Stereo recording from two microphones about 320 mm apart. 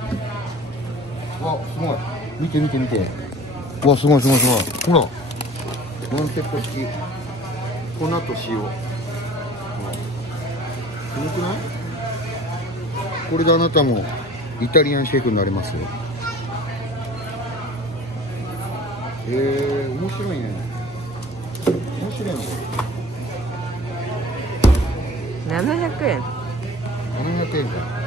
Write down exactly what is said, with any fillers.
わ、すごい。見て見て見て。わ、すごいすごいすごい。ほら。モンテコチ。粉と塩。すごくない？これであなたもイタリアンシェフになれますよ。へえ、面白いね。面白いのこれ。ななひゃくえん。ななひゃくえんか。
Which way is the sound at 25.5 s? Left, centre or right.
Centre.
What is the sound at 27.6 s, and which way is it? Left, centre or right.
Speech, left.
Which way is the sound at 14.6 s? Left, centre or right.
Left.